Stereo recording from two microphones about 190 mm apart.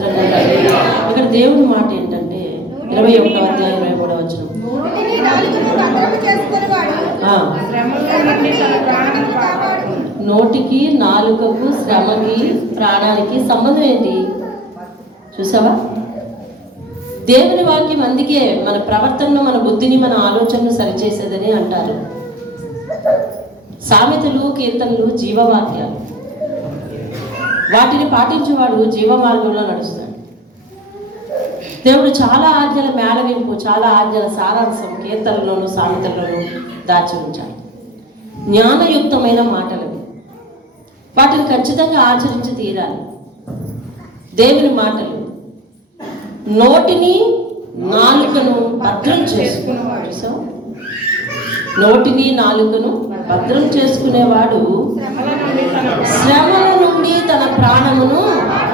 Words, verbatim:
ఇక్కడ దేవుని మాట ఏంటంటే ఇరవై ఒకటో అధ్యాయం ఇరవై మూడో వచనం, నోటికి నాలుకకు శ్రమకి ప్రాణానికి సంబంధం ఏంటి చూసావా? దేవుని వాక్యం అందుకే మన ప్రవర్తనను, మన బుద్ధిని, మన ఆలోచనను సరిచేసేదని అంటారు. సామెతలు, కీర్తనలు జీవవాక్యాలు. వాటిని పాటించేవాడు జీవ మార్గంలో నడుస్తాడు. దేవుడు చాలా ఆజ్ఞల మేళవింపు, చాలా ఆజ్ఞల సారాంశం కీర్తనలోను సామెతల్లోనూ దాచి ఉంచాడు. జ్ఞానయుక్తమైన మాటలు, వాటిని ఖచ్చితంగా ఆచరించి తీరాలి. దేవుని మాటలు నోటిని నాలుకను భద్రం చేసుకునేవాడు. నోటిని నాలుకను భద్రం చేసుకునేవాడు శ్రమల నుండి తన ప్రాణమును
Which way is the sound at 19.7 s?
50° right (ahead or behind).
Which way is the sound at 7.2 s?
50° right (ahead or behind).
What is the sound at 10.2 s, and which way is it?
A woman's voice, 50° right (ahead or behind).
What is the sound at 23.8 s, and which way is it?
A woman's voice, 50° right (ahead or behind).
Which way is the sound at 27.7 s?
50° right (ahead or behind).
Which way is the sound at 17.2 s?
50° right (ahead or behind).